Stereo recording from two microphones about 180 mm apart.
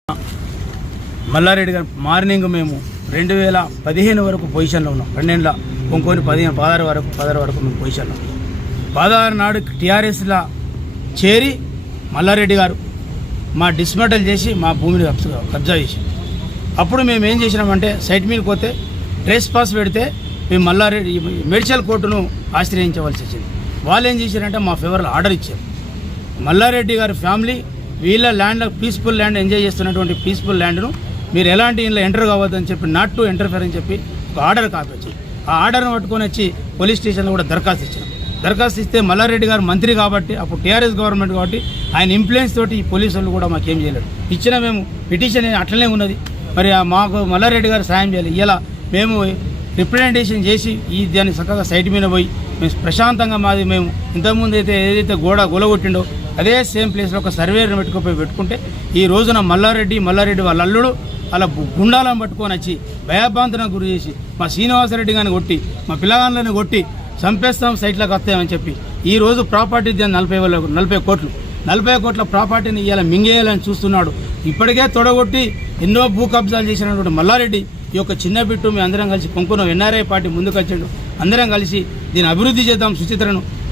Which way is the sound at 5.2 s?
5° right (ahead or behind).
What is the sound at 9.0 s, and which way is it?
A man's voice, 5° right (ahead or behind).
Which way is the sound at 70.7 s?
35° left (ahead or behind).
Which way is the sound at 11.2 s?
Centre (ahead or behind).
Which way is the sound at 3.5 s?
30° left (ahead or behind).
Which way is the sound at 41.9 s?
Centre (ahead or behind).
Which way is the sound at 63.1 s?
5° left (ahead or behind).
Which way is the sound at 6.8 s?
25° left (ahead or behind).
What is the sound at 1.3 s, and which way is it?
A man's voice, centre (ahead or behind).